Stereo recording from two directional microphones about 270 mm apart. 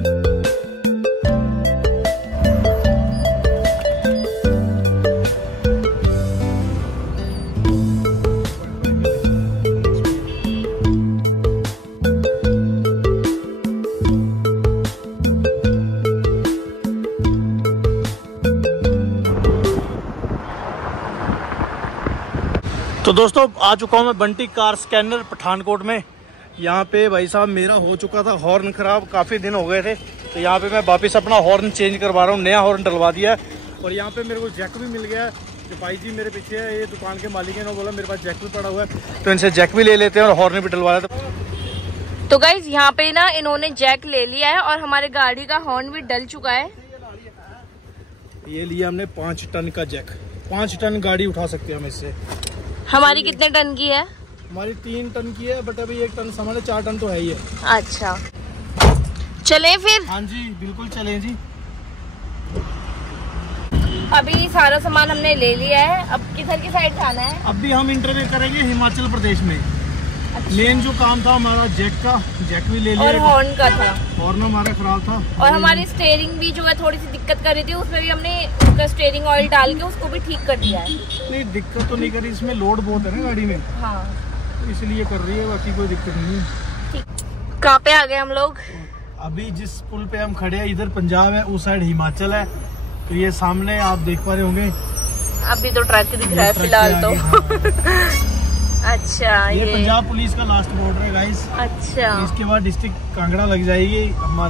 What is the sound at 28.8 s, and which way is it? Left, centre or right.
Speech, centre.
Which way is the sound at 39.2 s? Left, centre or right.
Centre.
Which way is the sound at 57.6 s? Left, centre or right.
Centre.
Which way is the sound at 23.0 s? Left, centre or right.
Centre.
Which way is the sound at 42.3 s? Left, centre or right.
Centre.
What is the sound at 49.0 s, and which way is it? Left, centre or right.
Speech, left.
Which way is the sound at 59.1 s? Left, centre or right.
Centre.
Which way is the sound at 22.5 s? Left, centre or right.
Centre.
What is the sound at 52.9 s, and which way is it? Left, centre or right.
Speech, centre.